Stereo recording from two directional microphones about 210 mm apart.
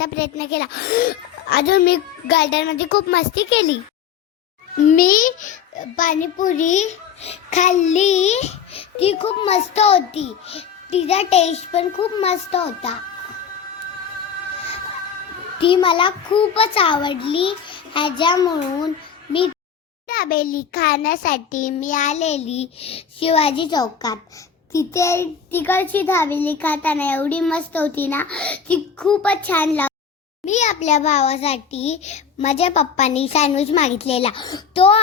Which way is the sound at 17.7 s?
25° left (ahead or behind).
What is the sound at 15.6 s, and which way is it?
A child's voice, 25° left (ahead or behind).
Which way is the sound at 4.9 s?
40° left (ahead or behind).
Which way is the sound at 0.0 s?
50° left (ahead or behind).